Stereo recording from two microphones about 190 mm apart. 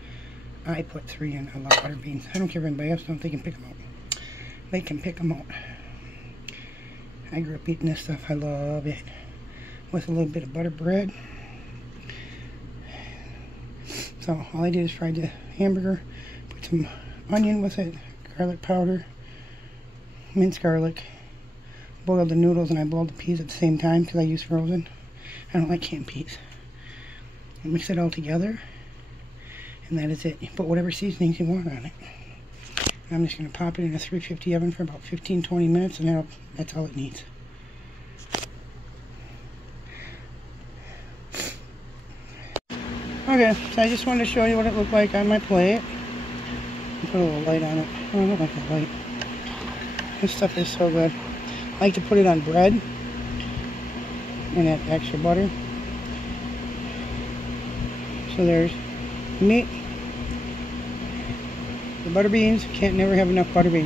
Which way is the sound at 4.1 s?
20° right (ahead or behind).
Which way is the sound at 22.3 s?
5° right (ahead or behind).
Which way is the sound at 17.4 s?
5° right (ahead or behind).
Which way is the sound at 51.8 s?
5° left (ahead or behind).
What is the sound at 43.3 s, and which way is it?
Speech, centre (ahead or behind).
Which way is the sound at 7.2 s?
10° right (ahead or behind).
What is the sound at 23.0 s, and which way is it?
Speech, 45° right (ahead or behind).